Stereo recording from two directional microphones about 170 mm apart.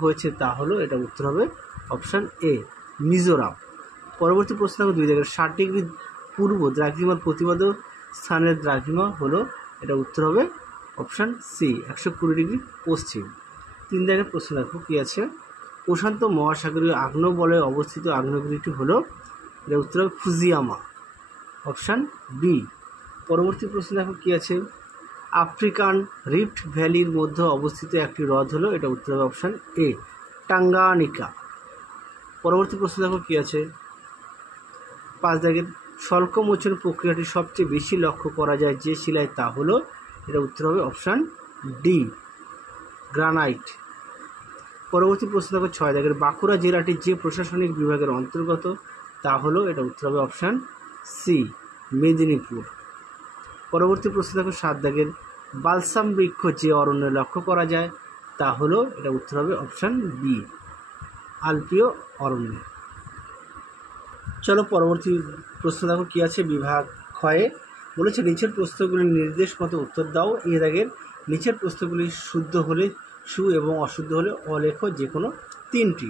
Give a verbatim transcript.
হয়েছে তা হলো, এটা উত্তর হবে অপশান এ মিজোরাম। পরবর্তী প্রশ্ন হবে দুই জায়গায় ষাট ডিগ্রি পূর্ব দ্রাঘিমার প্রতিপাদ্য স্থানের দ্রাঘিমা হলো, এটা উত্তর হবে অপশান সি একশো কুড়ি ডিগ্রি পশ্চিম। তিন জায়গায় প্রশ্ন দেখো কী আছে, প্রশান্ত মহাসাগরীয় আগ্নেয়বলয়ে অবস্থিত আগ্নেয়গিরিটি হলো, এটা উত্তর হবে ফুজিয়ামা অপশান বি। পরবর্তী প্রশ্ন দেখো কী আছে, আফ্রিকান রিফট ভ্যালির মধ্যে অবস্থিত একটি হ্রদ হলো, এটা উত্তর হবে অপশান এ টাঙ্গানিকা। পরবর্তী প্রশ্ন দেখো কী আছে, পাঁচ দাগের স্বল্পমোচন প্রক্রিয়াটি সবচেয়ে বেশি লক্ষ্য করা যায় যে শিলায় তা হলো, এটা উত্তর হবে অপশান ডি গ্রানাইট। পরবর্তী প্রশ্ন দেখো ছয় দাগের বাঁকুড়া জেলাটি যে প্রশাসনিক বিভাগের অন্তর্গত তা হলো, এটা উত্তর হবে অপশান সি মেদিনীপুর। পরবর্তী প্রশ্ন দেখো সাত দাগের বালসাম বৃক্ষ যে অরণ্যে লক্ষ্য করা যায় তা হলো, এটা উত্তর হবে অপশান বি আলপীয় অরণ্য। চলো পরবর্তী প্রশ্ন দেখো কী আছে, বিভাগ ক্ষয়ে বলেছে নিচের প্রশ্নগুলির নির্দেশ মতো উত্তর দাও। এ দাগের নিচের প্রশ্নগুলি শুদ্ধ হলে সু এবং অশুদ্ধ হলে অলেখ যে কোনো তিনটি।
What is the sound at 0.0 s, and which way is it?
A man's voice, 20° right (ahead or behind).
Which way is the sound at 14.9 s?
20° right (ahead or behind).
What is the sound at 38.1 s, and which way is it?
Speech, 15° right (ahead or behind).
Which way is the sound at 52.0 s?
15° right (ahead or behind).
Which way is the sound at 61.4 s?
15° right (ahead or behind).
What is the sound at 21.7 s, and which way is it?
Speech, 15° right (ahead or behind).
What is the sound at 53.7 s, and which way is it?
A man's voice, 15° right (ahead or behind).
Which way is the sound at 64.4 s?
15° right (ahead or behind).